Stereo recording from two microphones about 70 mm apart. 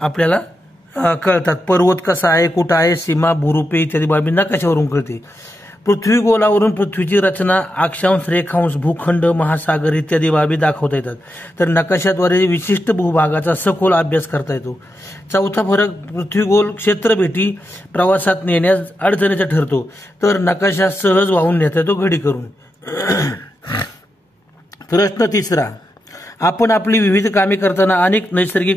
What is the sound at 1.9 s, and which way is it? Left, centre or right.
A man's voice, left.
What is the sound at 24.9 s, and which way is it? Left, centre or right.
Speech, left.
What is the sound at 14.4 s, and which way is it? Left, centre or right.
Speech, left.